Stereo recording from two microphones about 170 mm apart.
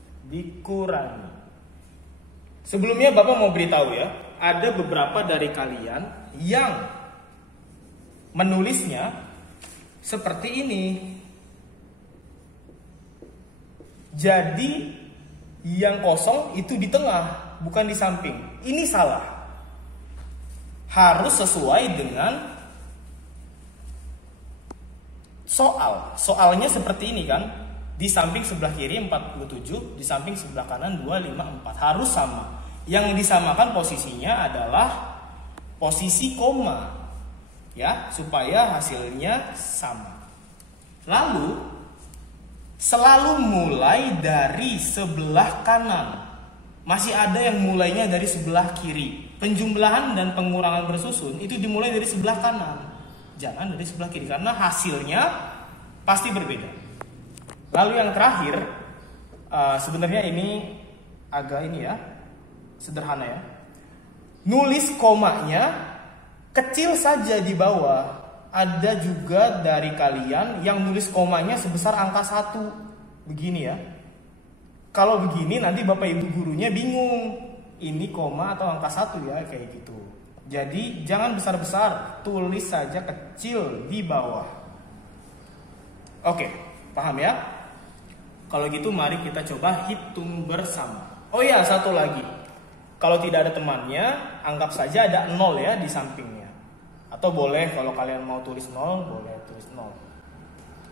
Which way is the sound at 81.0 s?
50° left (ahead or behind).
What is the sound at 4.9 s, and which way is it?
A man's voice, 50° left (ahead or behind).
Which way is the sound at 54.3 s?
50° left (ahead or behind).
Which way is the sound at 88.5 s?
60° left (ahead or behind).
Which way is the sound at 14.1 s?
55° left (ahead or behind).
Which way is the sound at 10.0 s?
70° left (ahead or behind).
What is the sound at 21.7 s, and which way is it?
A man's voice, 45° left (ahead or behind).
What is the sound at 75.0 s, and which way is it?
A man's voice, 60° left (ahead or behind).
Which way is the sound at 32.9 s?
55° left (ahead or behind).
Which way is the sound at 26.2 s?
50° left (ahead or behind).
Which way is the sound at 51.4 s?
50° left (ahead or behind).